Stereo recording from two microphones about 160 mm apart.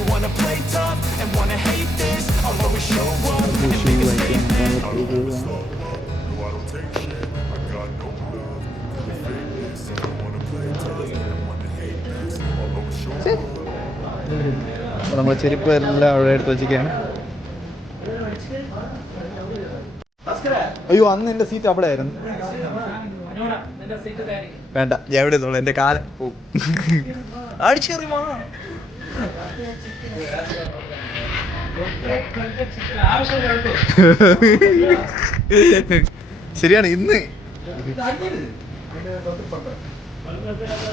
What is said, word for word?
Wanna play tough and wanna hate this. I'll always show up and make a statement. I don't ever slow up, no I don't take shit. I got no love for the fakeness. I wanna play tough and wanna hate this. I'll always show up. നമ്മൾ ചെരുപ്പ് എല്ലാം അവിടെ എടുത്ത് വെച്ചിരിക്കുകയാണ്. അയ്യോ അന്ന് എൻ്റെ seat അവിടെ ആയിരുന്നു. വേണ്ട ഞാൻ എവിടെ നിന്നുള്ള എൻ്റെ കാലം പോകും. അടിച്ചെറിയുമോ ശരിയാണ് ഇന്ന്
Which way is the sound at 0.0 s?
Centre (ahead or behind).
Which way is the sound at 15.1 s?
Centre (ahead or behind).